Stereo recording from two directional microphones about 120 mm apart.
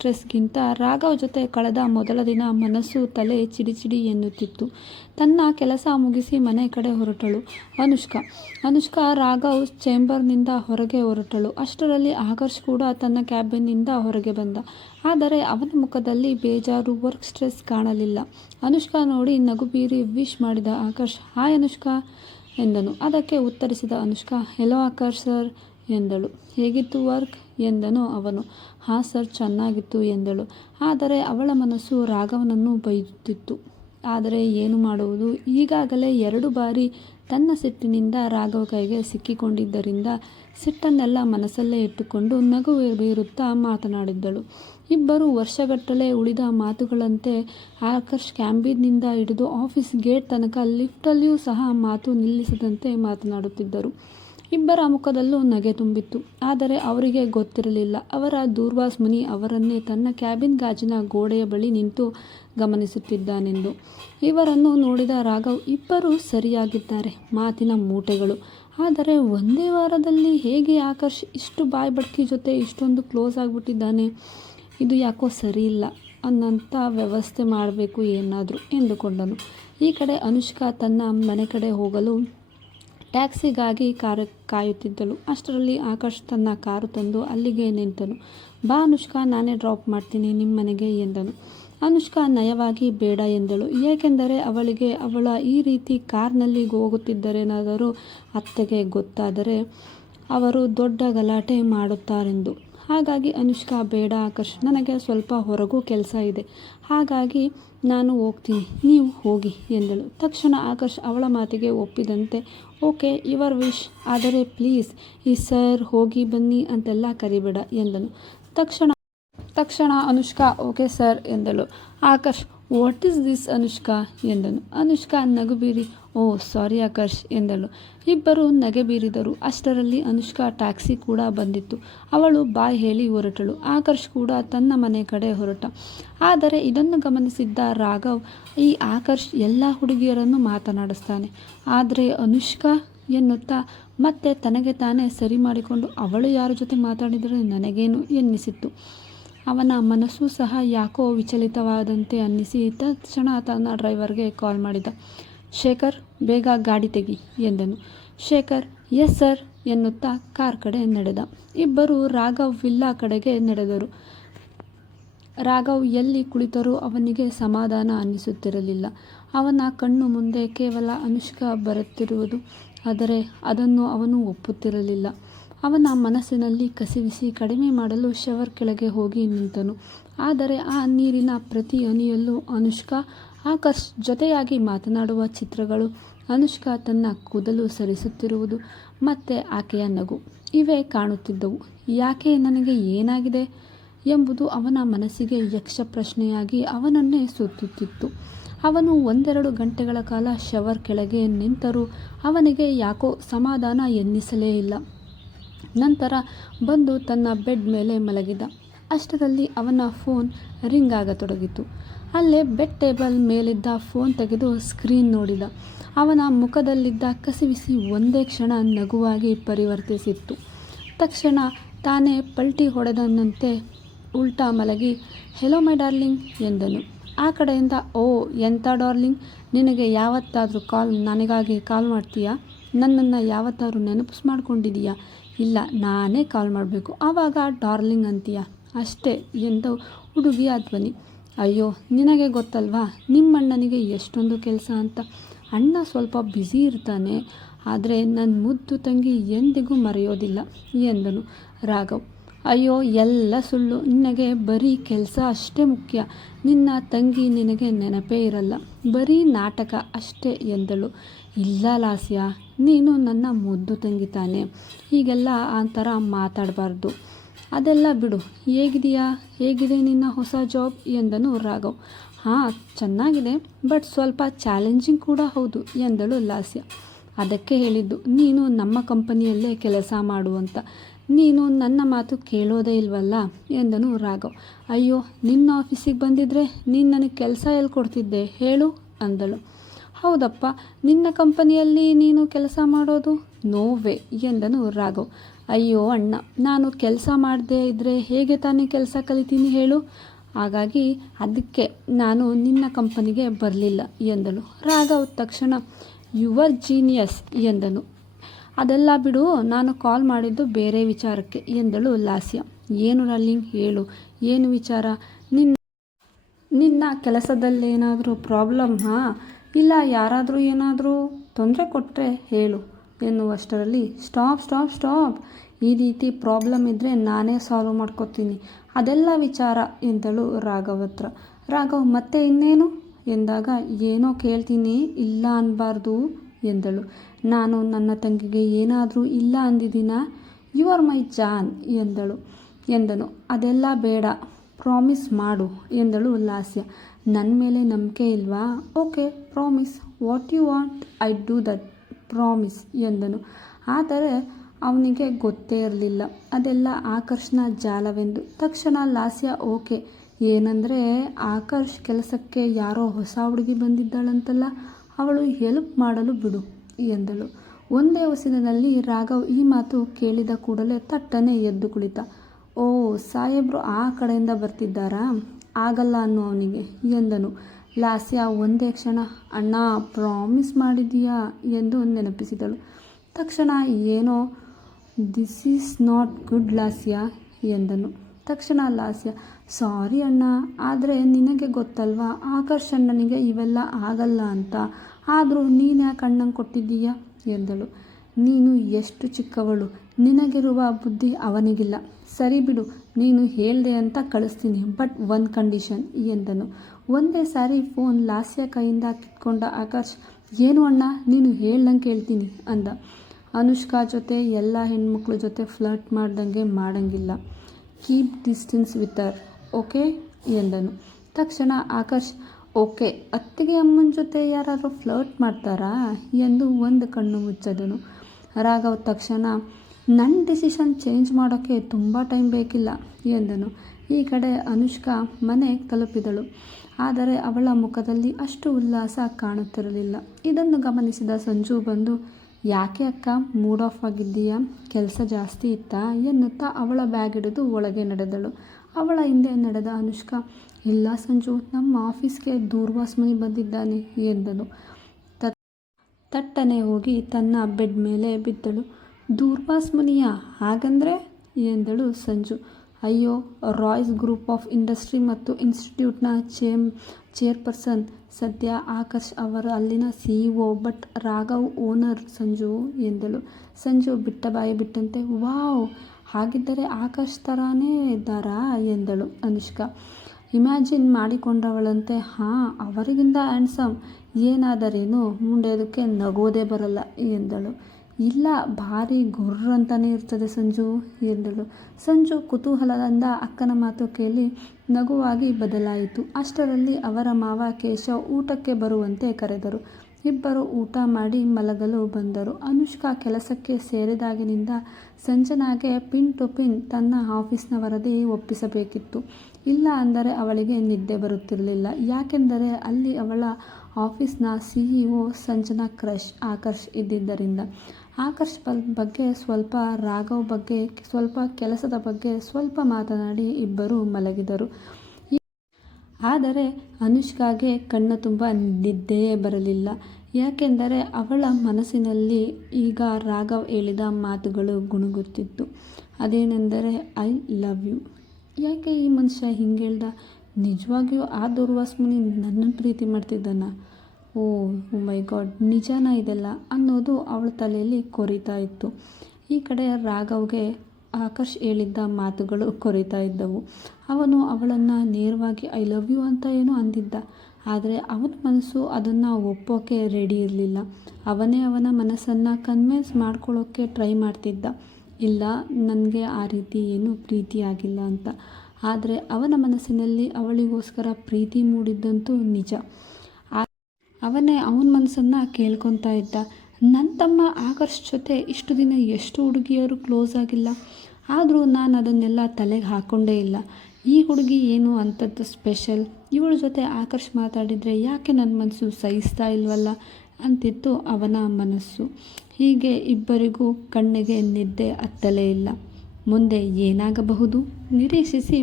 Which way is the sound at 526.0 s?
45° left (ahead or behind).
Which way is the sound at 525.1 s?
30° left (ahead or behind).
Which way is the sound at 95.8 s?
50° left (ahead or behind).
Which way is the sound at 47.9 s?
40° left (ahead or behind).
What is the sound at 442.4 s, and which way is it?
A woman's voice, 35° left (ahead or behind).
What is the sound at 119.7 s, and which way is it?
A woman's voice, 40° left (ahead or behind).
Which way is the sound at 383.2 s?
25° left (ahead or behind).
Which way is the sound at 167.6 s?
40° left (ahead or behind).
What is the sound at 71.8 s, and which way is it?
A woman's voice, 45° left (ahead or behind).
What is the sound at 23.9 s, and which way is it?
A woman's voice, 40° left (ahead or behind).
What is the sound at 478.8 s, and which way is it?
A woman's voice, 35° left (ahead or behind).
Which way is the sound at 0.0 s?
55° left (ahead or behind).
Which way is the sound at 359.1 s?
30° left (ahead or behind).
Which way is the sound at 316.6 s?
40° left (ahead or behind).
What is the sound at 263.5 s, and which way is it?
A woman's voice, 40° left (ahead or behind).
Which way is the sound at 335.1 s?
35° left (ahead or behind).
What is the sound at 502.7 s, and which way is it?
A woman's voice, 30° left (ahead or behind).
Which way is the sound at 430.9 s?
25° left (ahead or behind).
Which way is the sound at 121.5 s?
65° left (ahead or behind).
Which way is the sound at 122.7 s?
45° left (ahead or behind).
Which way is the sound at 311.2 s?
50° left (ahead or behind).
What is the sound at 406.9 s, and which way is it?
A woman's voice, 25° left (ahead or behind).